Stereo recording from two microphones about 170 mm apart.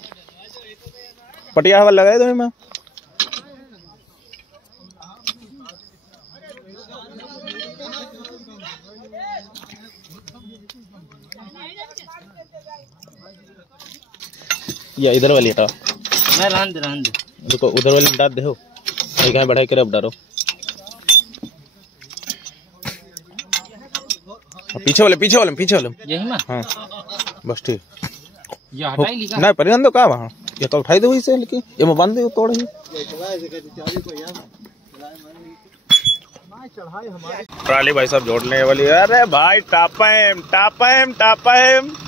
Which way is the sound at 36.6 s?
5° left (ahead or behind).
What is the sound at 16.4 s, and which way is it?
Speech, 5° left (ahead or behind).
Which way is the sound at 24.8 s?
10° left (ahead or behind).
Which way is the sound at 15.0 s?
40° left (ahead or behind).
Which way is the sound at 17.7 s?
40° left (ahead or behind).